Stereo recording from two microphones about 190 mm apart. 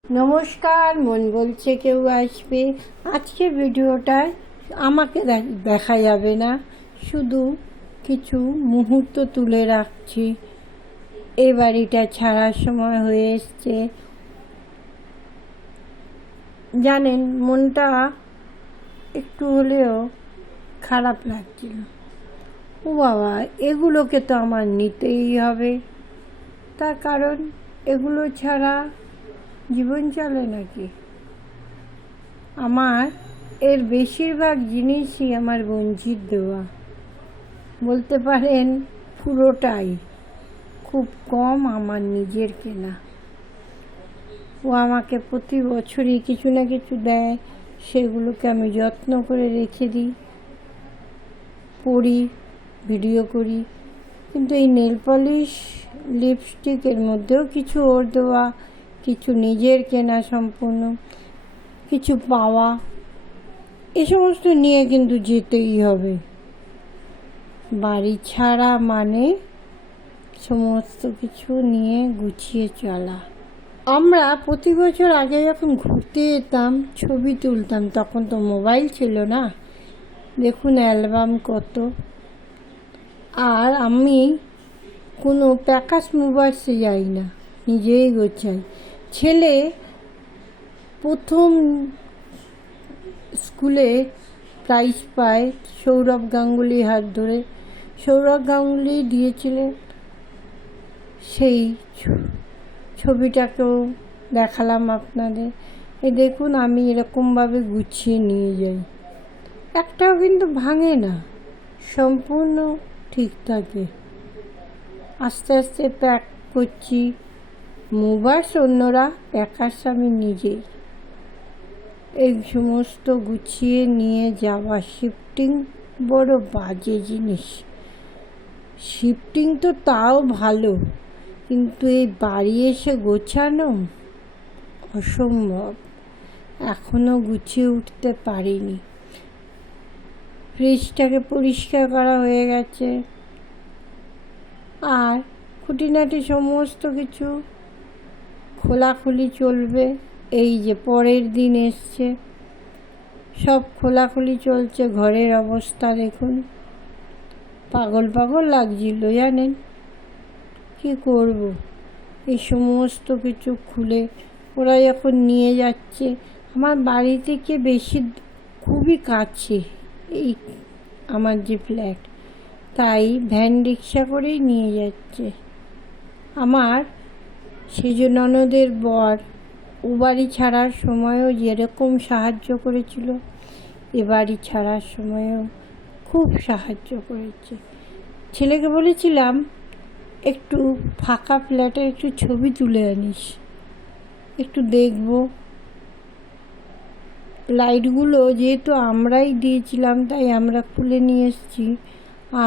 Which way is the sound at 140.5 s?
25° left (ahead or behind).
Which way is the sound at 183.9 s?
25° left (ahead or behind).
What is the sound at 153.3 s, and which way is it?
A woman's voice, 30° left (ahead or behind).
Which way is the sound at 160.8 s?
30° left (ahead or behind).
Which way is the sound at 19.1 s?
15° left (ahead or behind).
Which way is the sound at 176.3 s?
25° left (ahead or behind).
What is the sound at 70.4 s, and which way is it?
A woman's voice, 35° left (ahead or behind).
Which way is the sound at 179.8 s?
35° left (ahead or behind).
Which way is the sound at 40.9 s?
15° left (ahead or behind).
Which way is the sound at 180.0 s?
25° left (ahead or behind).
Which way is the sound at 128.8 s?
25° left (ahead or behind).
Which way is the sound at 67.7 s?
25° left (ahead or behind).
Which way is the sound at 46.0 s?
15° left (ahead or behind).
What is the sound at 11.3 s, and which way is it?
Speech, 25° left (ahead or behind).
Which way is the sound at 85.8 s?
15° left (ahead or behind).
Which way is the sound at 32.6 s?
10° left (ahead or behind).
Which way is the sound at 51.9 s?
20° left (ahead or behind).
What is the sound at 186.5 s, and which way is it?
Speech, 25° left (ahead or behind).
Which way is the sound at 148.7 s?
25° left (ahead or behind).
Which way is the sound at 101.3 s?
20° left (ahead or behind).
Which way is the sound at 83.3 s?
20° left (ahead or behind).